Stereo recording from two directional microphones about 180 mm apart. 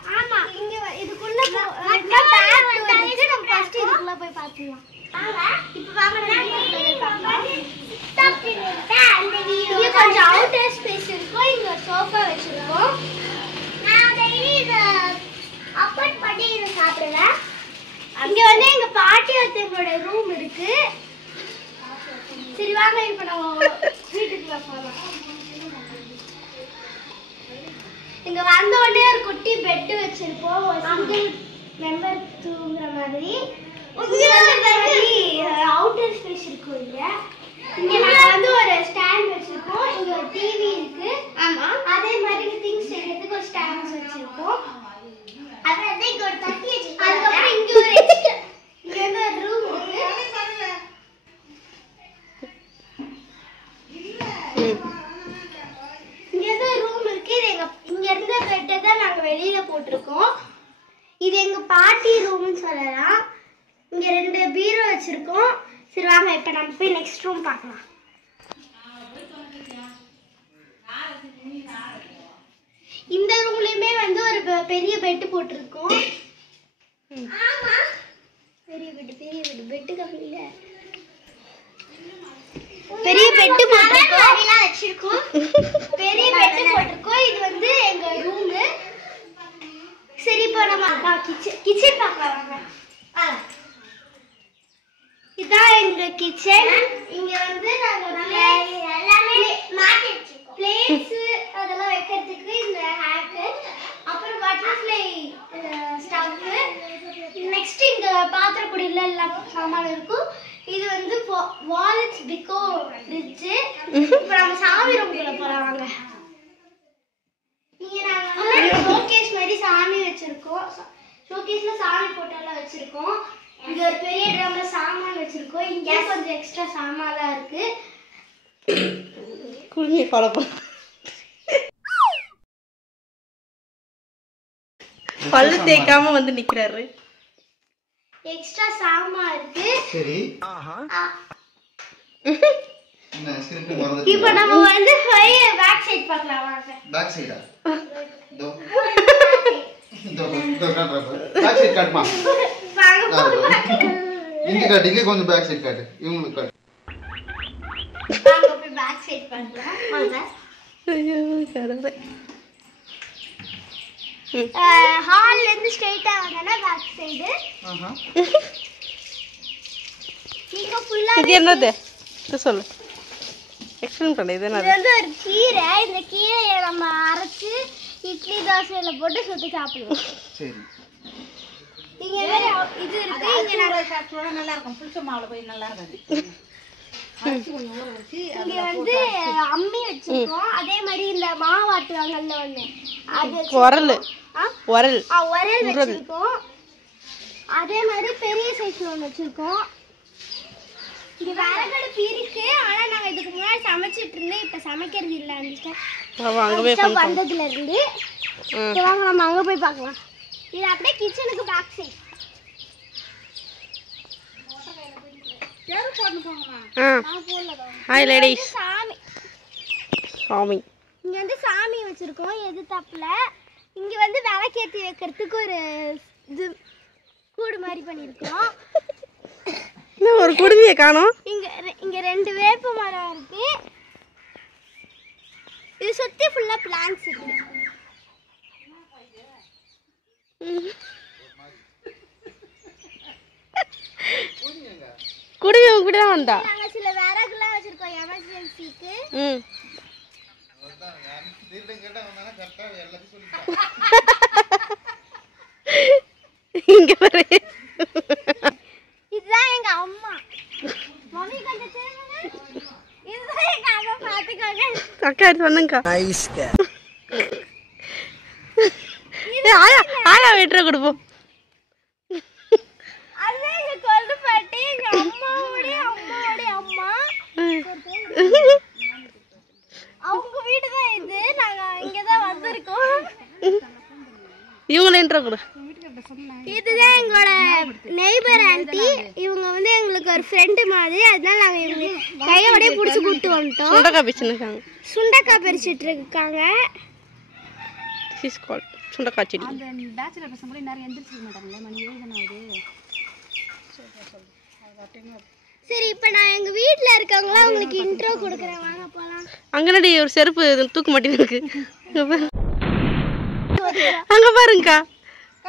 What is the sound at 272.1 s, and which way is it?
Whimper, centre (ahead or behind).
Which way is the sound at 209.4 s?
20° right (ahead or behind).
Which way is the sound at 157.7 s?
Centre (ahead or behind).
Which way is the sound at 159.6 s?
15° right (ahead or behind).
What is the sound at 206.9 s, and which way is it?
Speech, 20° left (ahead or behind).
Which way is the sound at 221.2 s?
40° right (ahead or behind).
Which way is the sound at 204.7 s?
40° right (ahead or behind).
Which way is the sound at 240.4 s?
5° left (ahead or behind).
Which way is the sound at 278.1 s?
Centre (ahead or behind).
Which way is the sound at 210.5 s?
40° right (ahead or behind).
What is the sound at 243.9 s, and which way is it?
Bird, centre (ahead or behind).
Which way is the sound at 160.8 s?
25° right (ahead or behind).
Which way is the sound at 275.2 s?
10° left (ahead or behind).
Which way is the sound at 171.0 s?
5° right (ahead or behind).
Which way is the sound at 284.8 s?
15° right (ahead or behind).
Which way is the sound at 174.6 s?
10° right (ahead or behind).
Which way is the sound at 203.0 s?
45° right (ahead or behind).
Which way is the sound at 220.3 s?
10° left (ahead or behind).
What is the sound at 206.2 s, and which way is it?
Speech, 5° left (ahead or behind).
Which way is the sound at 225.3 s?
15° left (ahead or behind).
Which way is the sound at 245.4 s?
5° left (ahead or behind).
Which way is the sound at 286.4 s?
55° right (ahead or behind).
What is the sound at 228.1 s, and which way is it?
Speech, 10° left (ahead or behind).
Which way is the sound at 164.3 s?
15° right (ahead or behind).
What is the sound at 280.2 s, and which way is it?
A child's voice, 15° left (ahead or behind).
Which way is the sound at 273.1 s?
15° left (ahead or behind).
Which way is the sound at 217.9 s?
10° right (ahead or behind).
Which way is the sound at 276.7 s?
15° left (ahead or behind).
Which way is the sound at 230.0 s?
15° left (ahead or behind).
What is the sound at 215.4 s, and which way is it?
Chicken, 40° left (ahead or behind).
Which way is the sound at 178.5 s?
Centre (ahead or behind).